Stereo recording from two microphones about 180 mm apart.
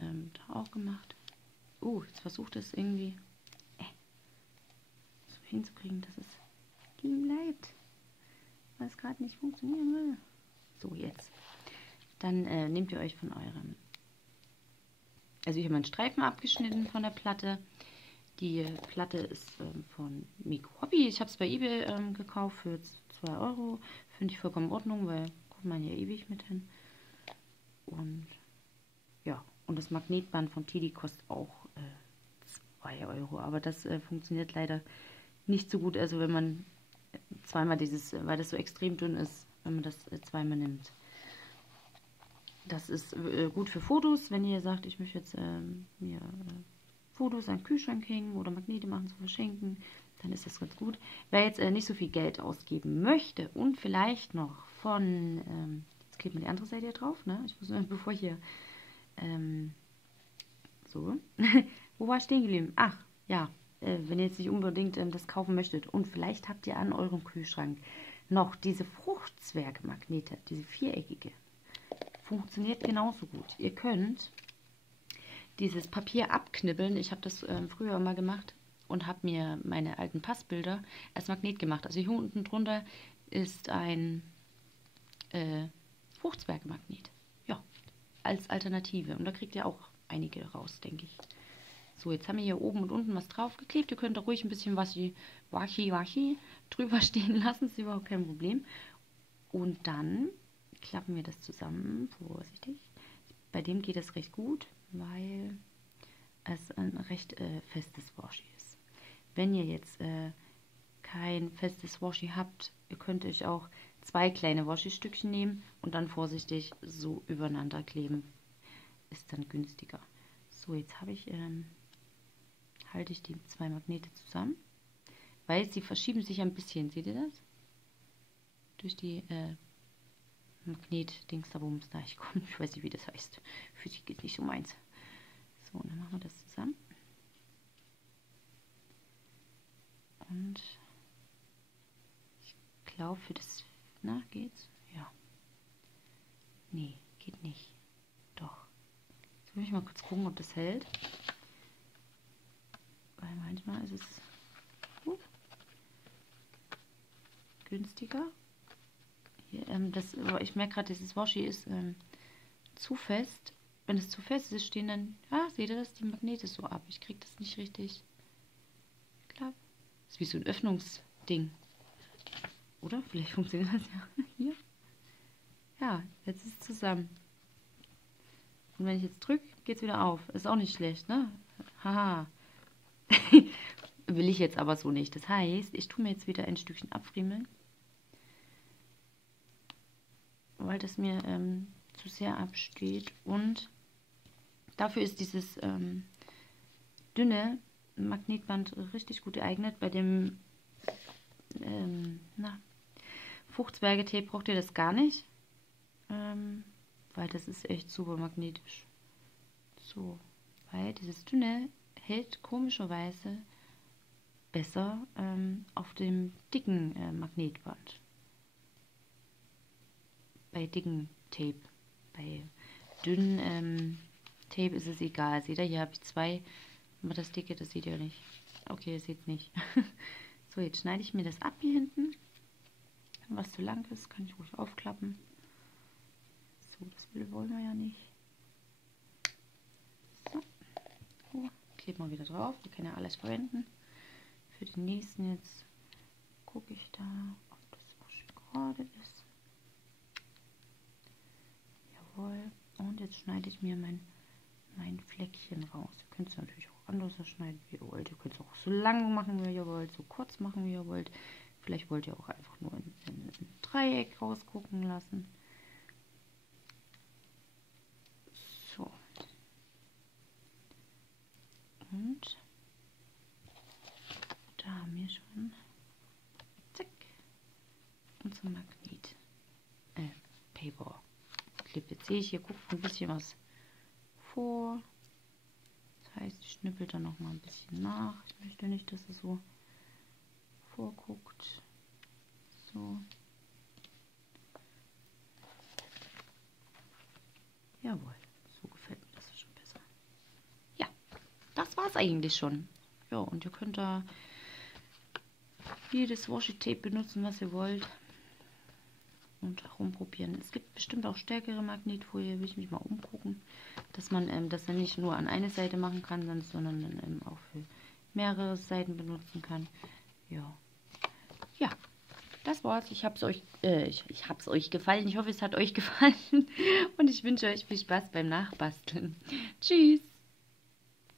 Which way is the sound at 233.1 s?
10° left (ahead or behind).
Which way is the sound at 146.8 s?
5° left (ahead or behind).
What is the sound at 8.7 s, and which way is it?
Speech, 10° left (ahead or behind).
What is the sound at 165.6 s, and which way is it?
Speech, 5° left (ahead or behind).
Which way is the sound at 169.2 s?
Centre (ahead or behind).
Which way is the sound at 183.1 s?
10° left (ahead or behind).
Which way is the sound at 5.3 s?
10° left (ahead or behind).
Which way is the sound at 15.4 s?
10° left (ahead or behind).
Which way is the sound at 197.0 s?
10° left (ahead or behind).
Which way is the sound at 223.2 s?
10° left (ahead or behind).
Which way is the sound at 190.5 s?
10° left (ahead or behind).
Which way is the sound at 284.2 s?
5° left (ahead or behind).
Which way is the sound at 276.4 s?
10° left (ahead or behind).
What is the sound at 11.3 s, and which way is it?
Whispering, 5° right (ahead or behind).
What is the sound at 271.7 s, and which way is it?
Speech, 10° left (ahead or behind).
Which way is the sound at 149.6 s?
5° left (ahead or behind).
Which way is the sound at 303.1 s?
5° left (ahead or behind).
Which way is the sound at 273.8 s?
30° left (ahead or behind).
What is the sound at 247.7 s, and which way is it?
Whispering, 10° left (ahead or behind).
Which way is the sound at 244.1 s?
10° left (ahead or behind).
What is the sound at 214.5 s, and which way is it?
Speech, 10° left (ahead or behind).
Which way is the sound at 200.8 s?
15° right (ahead or behind).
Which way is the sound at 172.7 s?
5° left (ahead or behind).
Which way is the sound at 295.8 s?
15° left (ahead or behind).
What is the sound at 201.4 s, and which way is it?
Speech, 15° left (ahead or behind).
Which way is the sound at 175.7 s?
10° left (ahead or behind).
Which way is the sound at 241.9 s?
10° right (ahead or behind).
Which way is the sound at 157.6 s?
10° left (ahead or behind).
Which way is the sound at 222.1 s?
10° left (ahead or behind).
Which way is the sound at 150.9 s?
30° left (ahead or behind).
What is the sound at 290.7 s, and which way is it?
Speech, 15° left (ahead or behind).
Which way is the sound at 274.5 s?
10° left (ahead or behind).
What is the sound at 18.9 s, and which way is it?
Speech, 10° left (ahead or behind).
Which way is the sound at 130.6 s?
Centre (ahead or behind).